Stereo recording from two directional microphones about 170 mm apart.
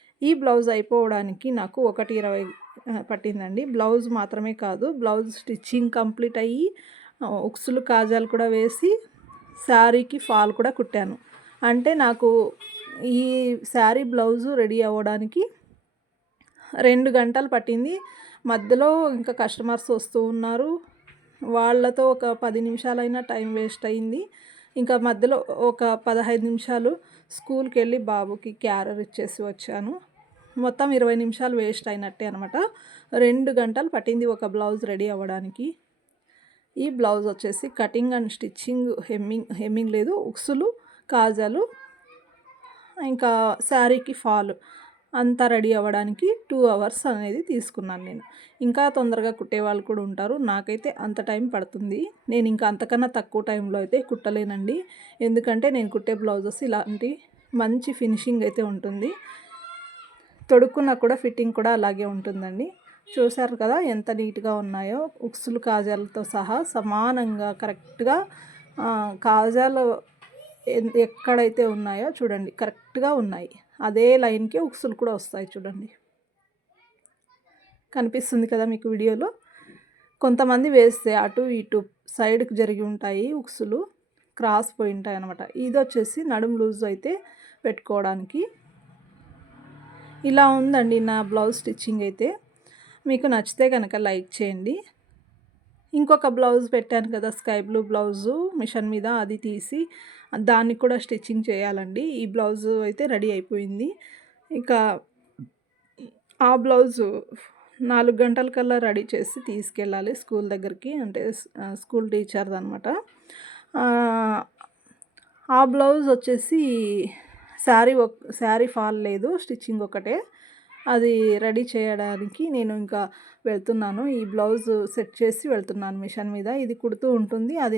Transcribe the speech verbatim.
ఈ బ్లౌజ్ అయిపోవడానికి నాకు ఒకటి ఇరవై పట్టిందండి. బ్లౌజ్ మాత్రమే కాదు, బ్లౌజ్ స్టిచ్చింగ్ కంప్లీట్ అయ్యి ఉక్సులు కాజాలు కూడా వేసి శారీకి ఫాల్ కూడా కుట్టాను. అంటే నాకు ఈ శారీ బ్లౌజు రెడీ అవ్వడానికి రెండు గంటలు పట్టింది. మధ్యలో ఇంకా కస్టమర్స్ వస్తూ ఉన్నారు, వాళ్ళతో ఒక పది నిమిషాలైనా టైం వేస్ట్ అయింది. ఇంకా మధ్యలో ఒక పదహైదు నిమిషాలు స్కూల్కి వెళ్ళి బాబుకి క్యారర్ ఇచ్చేసి వచ్చాను. మొత్తం ఇరవై నిమిషాలు వేస్ట్ అయినట్టే అనమాట. రెండు గంటలు పట్టింది ఒక బ్లౌజ్ రెడీ అవ్వడానికి. ఈ బ్లౌజ్ వచ్చేసి cutting and stitching, hemming hemming లేదు, ఉక్సులు కాజాలు ఇంకా శారీకి ఫాల్ అంతా రెడీ అవ్వడానికి టూ అవర్స్ అనేది తీసుకున్నాను నేను. ఇంకా తొందరగా కుట్టేవాళ్ళు కూడా ఉంటారు, నాకైతే అంత టైం పడుతుంది. నేను ఇంకా అంతకన్నా తక్కువ టైంలో అయితే కుట్టలేనండి, ఎందుకంటే నేను కుట్టే బ్లౌజెస్ ఇలాంటి మంచి ఫినిషింగ్ అయితే ఉంటుంది. తొడుక్కున్నా కూడా ఫిట్టింగ్ కూడా అలాగే ఉంటుందండి. చూసారు కదా ఎంత నీట్గా ఉన్నాయో, ఉక్సులు కాజాలతో సహా సమానంగా కరెక్ట్గా కాజాలు ఎక్కడైతే ఉన్నాయో చూడండి కరెక్ట్గా ఉన్నాయి. అదే లైన్కి ఉక్సులు కూడా వస్తాయి చూడండి, కనిపిస్తుంది కదా మీకు వీడియోలో. కొంతమంది వేస్తే అటు ఇటు సైడ్కి జరిగి ఉంటాయి ఉక్సులు, క్రాస్ పోయి ఉంటాయి అనమాట. ఇది వచ్చేసి నడుము లూజ్ అయితే పెట్టుకోవడానికి. ఇలా ఉందండి నా బ్లౌజ్ స్టిచ్చింగ్ అయితే. మీకు నచ్చితే కనుక లైక్ చేయండి. ఇంకొక బ్లౌజ్ పెట్టాను కదా స్కై బ్లూ బ్లౌజు మిషన్ మీద, అది తీసి దాన్ని కూడా స్టిచ్చింగ్ చేయాలండి. ఈ బ్లౌజు అయితే రెడీ అయిపోయింది. ఇక ఆ బ్లౌజు నాలుగు గంటల కల్లా రెడీ చేసి తీసుకెళ్ళాలి స్కూల్ దగ్గరికి, అంటే స్కూల్ టీచర్ది అనమాట. ఆ బ్లౌజ్ వచ్చేసి శారీ శారీ ఫాల్ లేదు, స్టిచ్చింగ్ ఒకటే, అది రెడీ చేయడానికి నేను ఇంకా వెళ్తున్నాను. ఈ బ్లౌజ్ సెట్ చేసి వెళ్తున్నాను మిషన్ మీద. ఇది కుడుతూ ఉంటుంది, అది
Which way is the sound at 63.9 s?
20° right (ahead or behind).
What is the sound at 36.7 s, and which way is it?
Speech, 25° right (ahead or behind).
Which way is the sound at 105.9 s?
35° right (ahead or behind).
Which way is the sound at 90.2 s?
30° right (ahead or behind).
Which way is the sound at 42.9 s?
25° right (ahead or behind).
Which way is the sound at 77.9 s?
20° right (ahead or behind).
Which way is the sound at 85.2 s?
20° right (ahead or behind).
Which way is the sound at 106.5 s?
40° right (ahead or behind).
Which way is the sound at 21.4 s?
30° right (ahead or behind).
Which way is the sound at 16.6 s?
30° right (ahead or behind).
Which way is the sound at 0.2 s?
30° right (ahead or behind).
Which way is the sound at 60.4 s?
20° right (ahead or behind).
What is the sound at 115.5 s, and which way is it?
A woman's voice, 10° right (ahead or behind).